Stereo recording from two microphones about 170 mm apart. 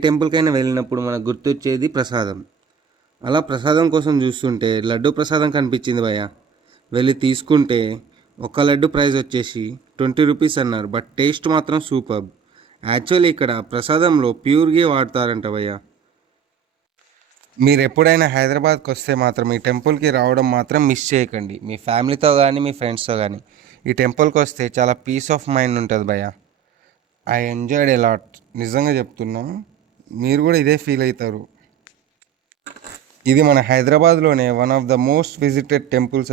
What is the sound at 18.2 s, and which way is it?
A man's voice, 70° right (ahead or behind).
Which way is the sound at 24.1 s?
50° right (ahead or behind).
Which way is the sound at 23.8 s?
70° right (ahead or behind).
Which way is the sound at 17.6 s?
70° right (ahead or behind).